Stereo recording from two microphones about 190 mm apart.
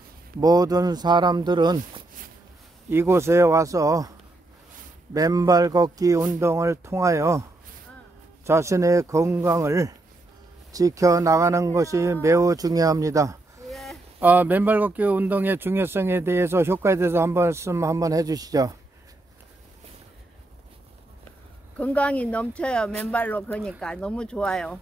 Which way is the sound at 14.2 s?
10° right (ahead or behind).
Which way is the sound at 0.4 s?
20° right (ahead or behind).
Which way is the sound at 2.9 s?
15° right (ahead or behind).